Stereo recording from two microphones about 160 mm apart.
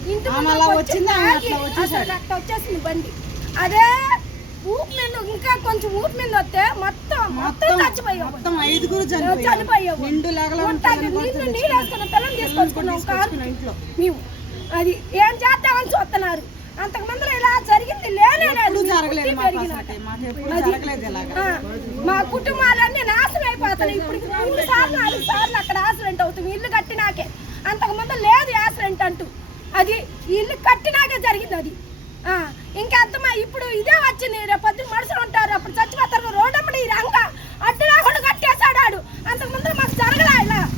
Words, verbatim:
ఇంటి వచ్చేసింది బండి. అదే ఊపి మీద ఇంకా కొంచెం ఊపి మీద వస్తే మొత్తం మొత్తం చచ్చిపోయావు. ఐదుగురు చనిపోయావు. నీళ్ళు నీళ్ళు వేసుకున్న పిల్లలు తీసుకొచ్చుకున్నాం కారు మేము. అది ఏం చేద్దామని చూస్తున్నారు. అంతకుముందు ఇలా జరిగింది లేనే మా కుటుంబాలన్నీ నాశనం అయిపోతాయి. ఇప్పుడు మూడు సార్లు నాలుగు సార్లు అక్కడ యాక్సిడెంట్ అవుతుంది. ఇల్లు కట్టినాకే, అంతకుముందు లేదు యాక్సిడెంట్ అంటూ. అది ఇల్లు కట్టినాకే జరిగింది. అది ఇంకెంతమా ఇప్పుడు ఇదే వచ్చింది. రేపు పొద్దున మనుషులు ఉంటారు, అప్పుడు చచ్చిపోతారు. రోడ్డు అప్పుడు ఈ రంగ అడ్డు లేకుండా కట్టేశాడు. అంతకుముందు మాకు జరగలే ఇలా.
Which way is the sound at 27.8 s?
5° left (ahead or behind).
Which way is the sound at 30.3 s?
10° left (ahead or behind).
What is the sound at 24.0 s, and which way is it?
Speech, 60° left (ahead or behind).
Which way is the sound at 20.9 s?
30° left (ahead or behind).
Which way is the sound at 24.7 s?
15° left (ahead or behind).